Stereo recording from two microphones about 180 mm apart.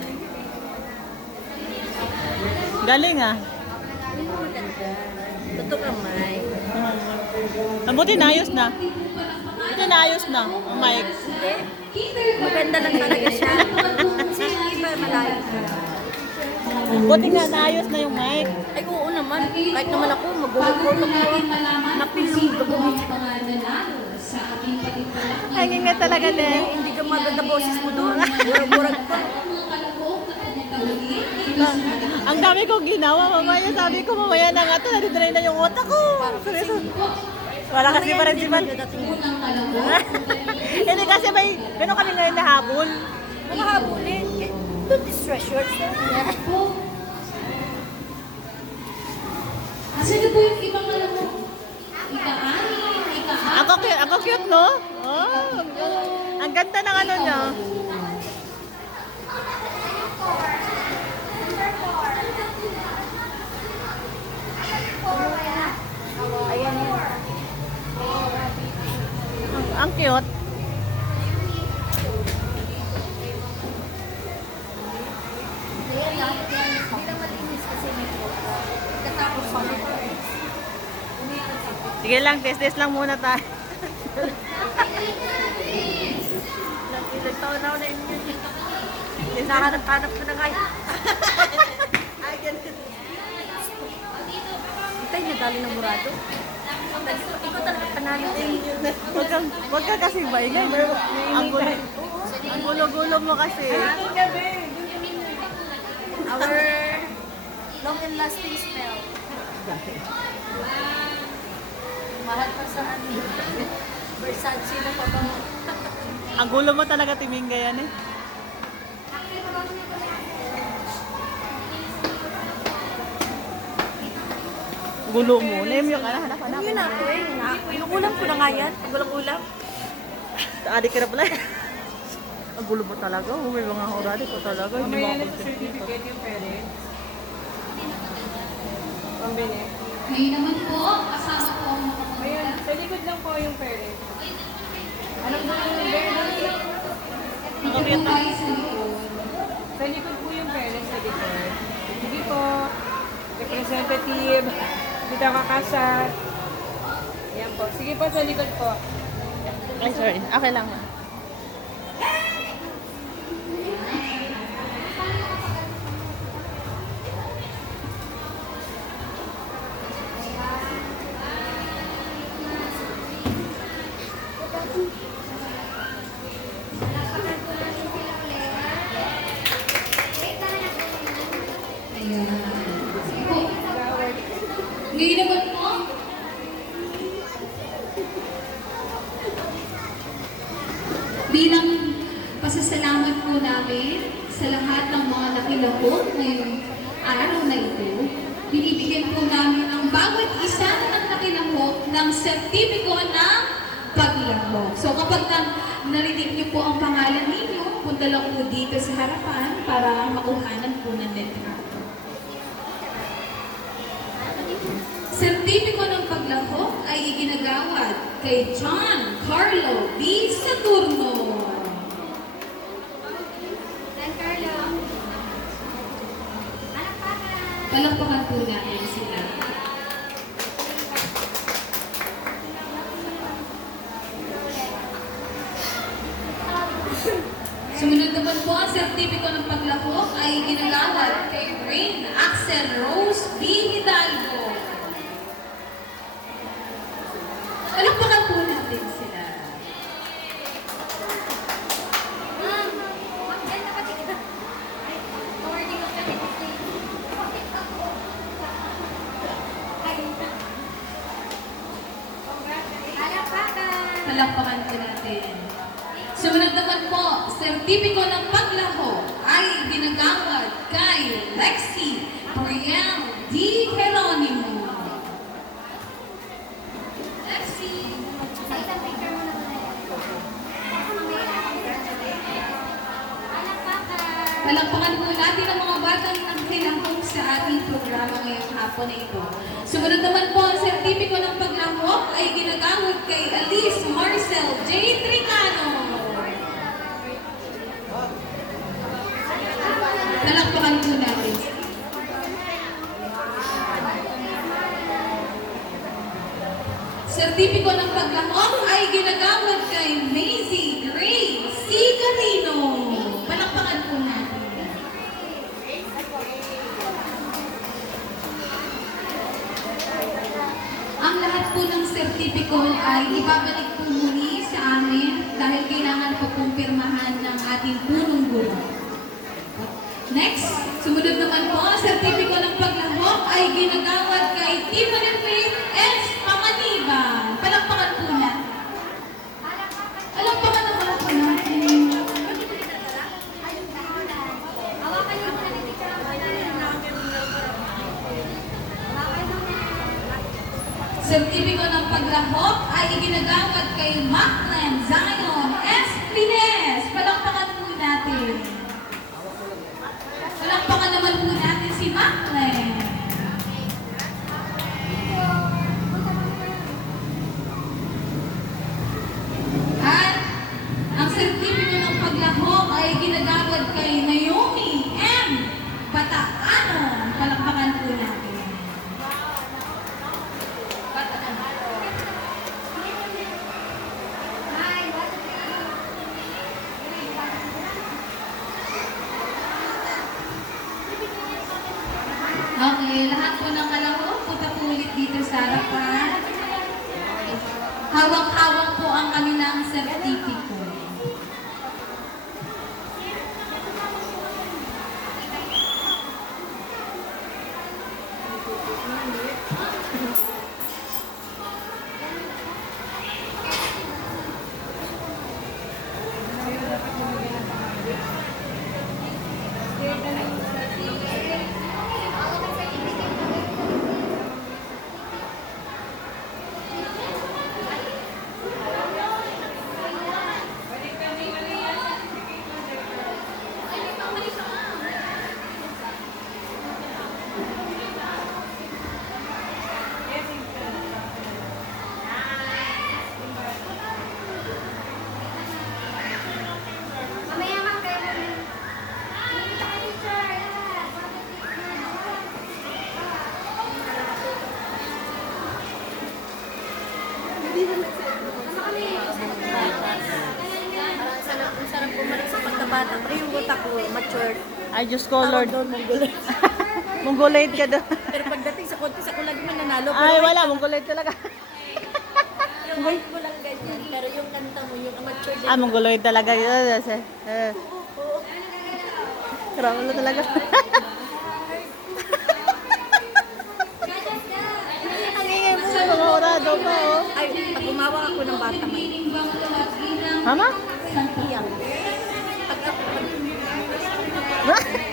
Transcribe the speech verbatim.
Galing ah. Tutok kamay. Mabuti naayos na. Ito naayos na ang mic. Maganda lang talaga siya. Kasi iba malayo. Buti nga naayos na yung mic. Ay oo naman. Kahit naman ako mag-uulog ako. Napilong gagawin. Ay nga talaga din. Hindi ka maganda boses mo doon. Burag-burag pa. Ang dami kong ginawa, mamaya sabi ko mamaya na nga ito, nadidrain na yung otak ko. Wala kasi pa rin si Man. Hindi kasi may, gano'n kami ngayon nahabol. Nahabulin? Don't distress yourself. Kasi ito yung ibang alam mo. Ako cute, ako cute no? Oh, ang ganda ng ano niya. Ayan yan. Ang cute. Ayan lang. Hindi lang malinis kasi may photo. Katapos pa may photo. Sige lang, test-test lang muna tayo. Ilang taon na ako na yun. Hinahanap-hanap ko na kayo. Ay, ganun. Tayo nadali ng murado. Ikaw talaga panalo. Huwag ka kasi ba? Ang gulo-gulo mo kasi. Our long and lasting spell. Mahal pa sa ano. Versace na pa ba? Ang gulo mo talaga, Timingga yan eh. Gulo mo. Name yung ano, hanap, hanap. Yun ako eh. Yung ulam ko na nga yan. Ang gulang-ulam. Adik ka na pala. Ang gulo mo talaga. May mga orade ko talaga. Hindi mo ako certificate yung pere. Pambili. Ngayon naman po, kasama po ang mga kapatid. Ayan, sa likod lang po yung pere. Anong gulo yung pere? Ito po tayo sa likod. Sa likod po yung pere, sa likod. Hindi po. Representative. Dito kakasa. Ayan po. Sige po, sa likod po. Ay, sorry. Okay lang. Ngayon naman po. Bilang pasasalamat po namin sa lahat ng mga nakilahok ngayong araw na ito, binibigyan po namin ang bawat isa ng nakilahok ng sertipiko ng paglahok. So kapag narinig niyo po ang pangalan ninyo, punta lang po dito sa harapan para makuhanan po ng letra. Sertipiko ng paglahok ay iginagawad kay John Carlo B. Saturno. John Carlo. Palakpakan po natin sila. Sumunod naman po ang sertipiko ng paglahok ay iginagawad kay Rain Axel Rose B. Hidalgo. Palakpakan po natin sila. Palakpakan po natin. Sumunod naman po, sertipiko ng paglaho ay binagawad kay Lexi Brielle D. Geronimo. Lexi! Sa isang picture mo na ba na yan? Palakpakan po natin ang mga batang nakilahok sa ating programa ngayong hapon na ito. Sumunod naman po, ang sertipiko ng paglahok ay ginagawad kay Alice Marcel J. Tricano. Palakpakan po natin. Sertipiko ng paglahok ay ginagawad kay Maisie Gray C. Carino. Palakpakan po natin. Ang lahat po ng sertipiko ay ibabalik po muli sa amin dahil kailangan po kumpirmahan ng ating punong guro. Next, sumunod naman po, ang sertipiko ng paglahok ay ginagawad kay Tiffany Faith S. Pamaniban. Palakpakan po natin. Palakpakan na pala po natin. Sertipiko ng paglahok ay ginagawad kay Maclan Zion S. Pines. Palakpakan po natin. Palakpakan naman po natin si Maclan. At ang sertipiko ng paglahok ay ginagawad kay Naomi M. Bataano. Palakpakan po natin. Okay, lahat po ng kalahok, punta po ulit dito sa harapan. Hawak-hawak po ang kanilang sertipiko. Sarap bumalik sa pagkabata. Pero yung buta ko, matured. Ay, Diyos ko, Lord. Mongoloid. Mongoloid ka doon. Pero pagdating sa contest, ako lagi mananalo. Ay, wala. Mongoloid talaga. Yung height mo lang ganyan. Pero yung kanta mo, yung matured. Ah, Mongoloid talaga. Yun. Karama na talaga. Mga orado pa, oh. Ay, pag gumawa ako ng bata mo. Mama? Iyang.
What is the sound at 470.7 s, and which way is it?
A woman's voice, 10° left (ahead or behind).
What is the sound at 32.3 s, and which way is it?
A woman's voice, 30° left (ahead or behind).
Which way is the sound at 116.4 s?
25° right (ahead or behind).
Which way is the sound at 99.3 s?
20° right (ahead or behind).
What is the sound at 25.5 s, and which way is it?
A woman's voice, 10° right (ahead or behind).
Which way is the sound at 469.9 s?
30° left (ahead or behind).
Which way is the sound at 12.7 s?
5° left (ahead or behind).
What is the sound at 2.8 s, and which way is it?
A woman's voice, 20° left (ahead or behind).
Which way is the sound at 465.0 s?
25° left (ahead or behind).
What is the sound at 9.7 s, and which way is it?
A woman's voice, 25° left (ahead or behind).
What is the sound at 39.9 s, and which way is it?
A woman's voice, 10° left (ahead or behind).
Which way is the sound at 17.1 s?
15° left (ahead or behind).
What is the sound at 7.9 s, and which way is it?
A woman's voice, 35° left (ahead or behind).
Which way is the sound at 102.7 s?
20° right (ahead or behind).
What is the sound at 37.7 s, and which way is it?
A woman's voice, 15° left (ahead or behind).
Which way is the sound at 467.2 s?
10° right (ahead or behind).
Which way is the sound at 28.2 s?
Centre (ahead or behind).